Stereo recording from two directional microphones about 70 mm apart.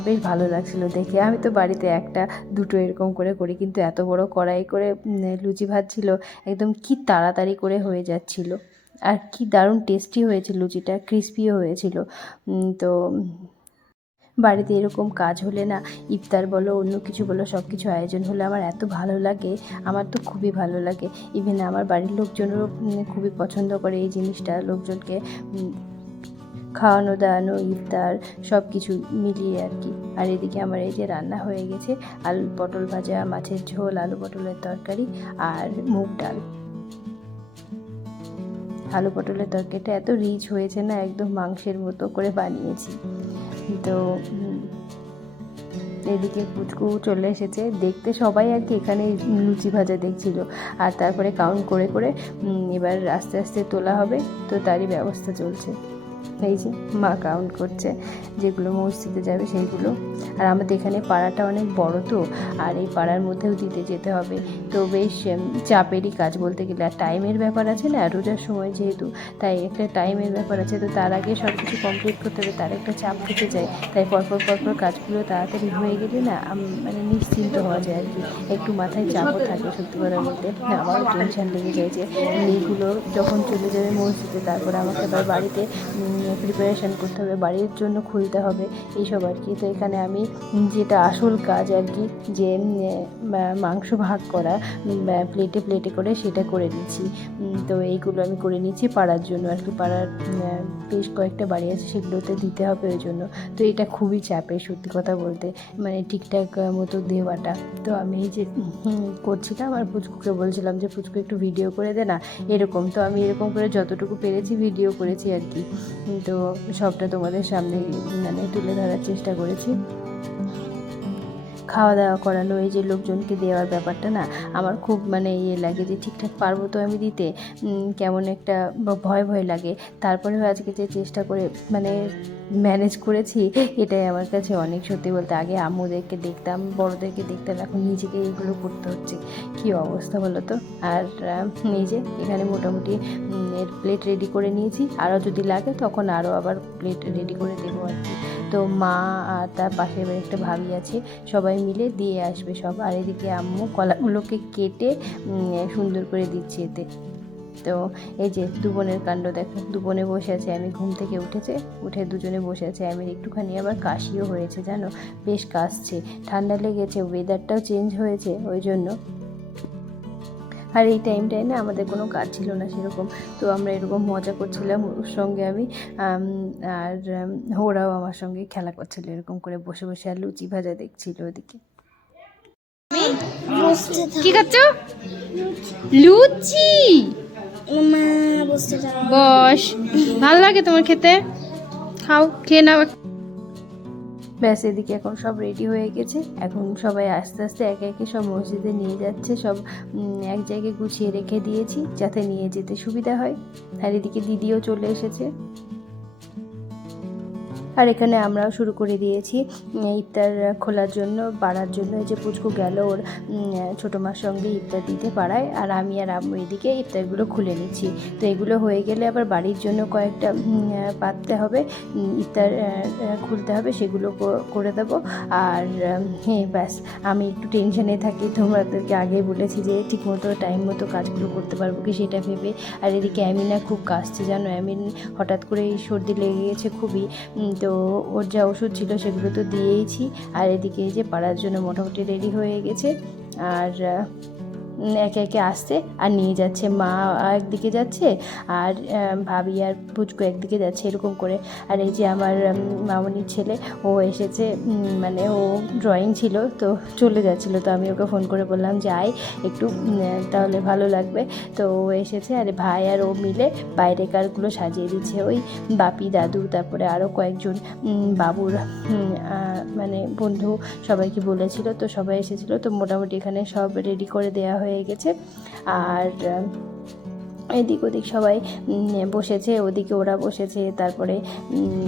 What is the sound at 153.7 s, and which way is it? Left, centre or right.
Speech, centre.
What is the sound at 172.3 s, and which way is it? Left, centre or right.
Speech, centre.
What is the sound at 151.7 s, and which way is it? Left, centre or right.
Speech, left.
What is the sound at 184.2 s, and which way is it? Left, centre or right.
A child's voice, centre.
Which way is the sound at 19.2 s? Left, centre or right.
Left.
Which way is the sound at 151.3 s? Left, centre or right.
Centre.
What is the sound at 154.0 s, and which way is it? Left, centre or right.
Speech, centre.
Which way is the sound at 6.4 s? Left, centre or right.
Left.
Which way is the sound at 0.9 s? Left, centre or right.
Left.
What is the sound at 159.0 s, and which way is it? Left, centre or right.
Speech, centre.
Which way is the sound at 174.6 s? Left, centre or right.
Centre.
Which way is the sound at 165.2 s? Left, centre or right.
Left.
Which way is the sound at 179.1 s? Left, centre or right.
Centre.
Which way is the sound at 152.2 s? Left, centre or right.
Centre.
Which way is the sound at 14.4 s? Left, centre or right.
Left.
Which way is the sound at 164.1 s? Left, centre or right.
Centre.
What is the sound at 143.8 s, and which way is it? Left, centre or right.
Speech, left.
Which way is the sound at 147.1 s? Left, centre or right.
Left.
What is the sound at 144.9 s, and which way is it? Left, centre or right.
Speech, centre.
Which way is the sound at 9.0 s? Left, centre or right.
Left.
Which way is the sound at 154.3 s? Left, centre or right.
Left.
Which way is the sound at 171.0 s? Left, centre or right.
Centre.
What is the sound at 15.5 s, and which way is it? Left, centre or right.
Speech, centre.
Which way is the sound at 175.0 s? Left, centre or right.
Left.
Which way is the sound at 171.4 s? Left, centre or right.
Centre.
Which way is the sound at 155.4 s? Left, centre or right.
Centre.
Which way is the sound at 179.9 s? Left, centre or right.
Left.